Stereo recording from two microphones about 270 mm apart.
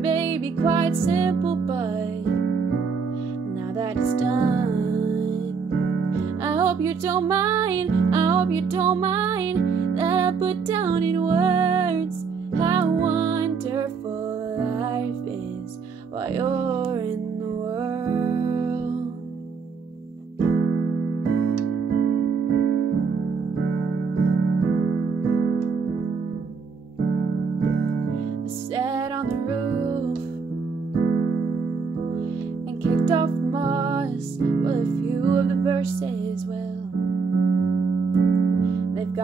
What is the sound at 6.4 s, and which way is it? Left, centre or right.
Music, centre.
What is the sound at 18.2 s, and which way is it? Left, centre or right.
Music, centre.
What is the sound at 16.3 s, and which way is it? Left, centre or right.
Music, centre.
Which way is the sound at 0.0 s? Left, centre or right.
Centre.